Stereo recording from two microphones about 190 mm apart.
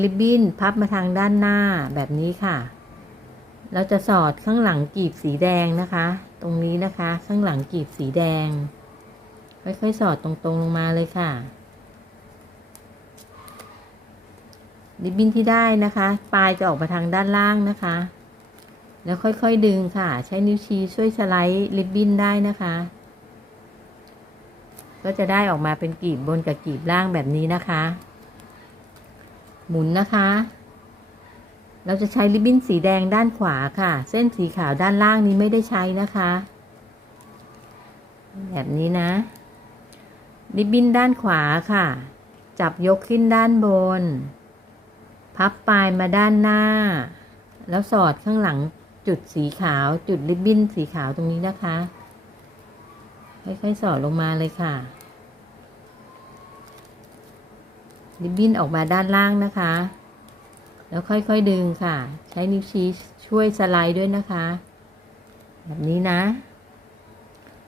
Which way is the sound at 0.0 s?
15° right (ahead or behind).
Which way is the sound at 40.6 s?
10° right (ahead or behind).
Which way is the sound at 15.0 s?
20° right (ahead or behind).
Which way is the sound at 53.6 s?
25° right (ahead or behind).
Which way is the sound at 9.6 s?
20° right (ahead or behind).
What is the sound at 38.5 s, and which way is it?
A woman's voice, 15° right (ahead or behind).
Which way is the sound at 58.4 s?
20° right (ahead or behind).